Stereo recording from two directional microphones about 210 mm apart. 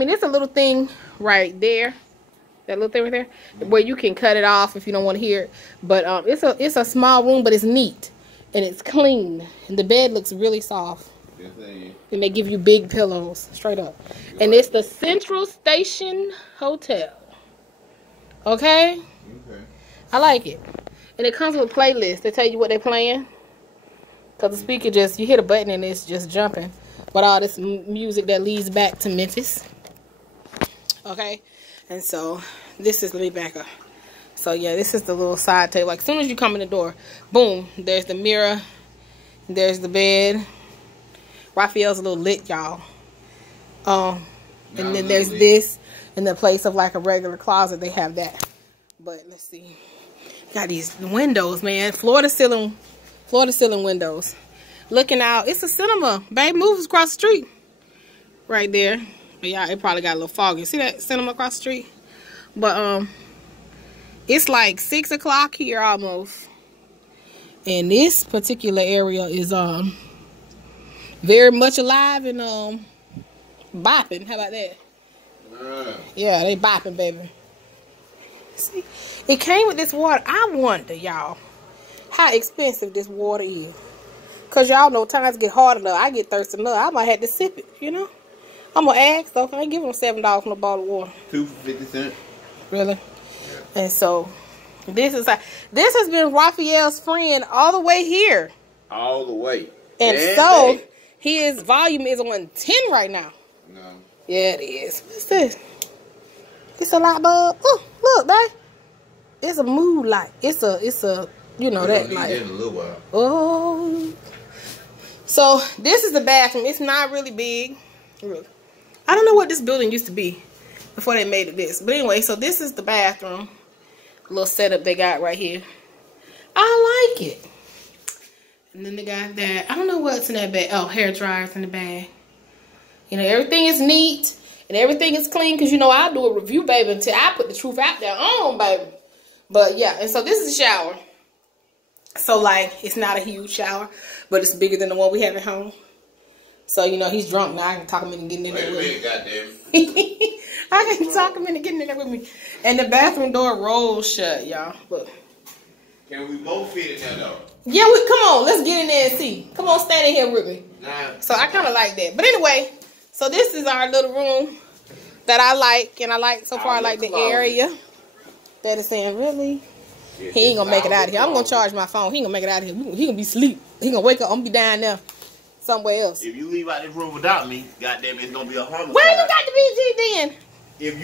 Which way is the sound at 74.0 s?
30° right (ahead or behind).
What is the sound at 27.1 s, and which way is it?
Speech, 25° right (ahead or behind).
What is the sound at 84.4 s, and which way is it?
Speech, 20° right (ahead or behind).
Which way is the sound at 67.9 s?
30° right (ahead or behind).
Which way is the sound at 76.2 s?
20° right (ahead or behind).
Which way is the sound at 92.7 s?
25° right (ahead or behind).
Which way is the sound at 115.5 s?
20° right (ahead or behind).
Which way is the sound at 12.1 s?
25° right (ahead or behind).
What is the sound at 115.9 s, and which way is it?
Speech, 10° right (ahead or behind).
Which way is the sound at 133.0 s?
10° left (ahead or behind).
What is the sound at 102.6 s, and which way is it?
A woman's voice, 25° right (ahead or behind).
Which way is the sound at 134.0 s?
35° right (ahead or behind).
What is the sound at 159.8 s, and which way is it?
A woman's voice, 30° right (ahead or behind).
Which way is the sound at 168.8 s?
30° right (ahead or behind).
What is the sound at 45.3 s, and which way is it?
A woman's voice, 10° right (ahead or behind).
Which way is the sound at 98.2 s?
Centre (ahead or behind).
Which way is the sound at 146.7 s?
25° right (ahead or behind).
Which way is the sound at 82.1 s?
30° right (ahead or behind).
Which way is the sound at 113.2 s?
20° right (ahead or behind).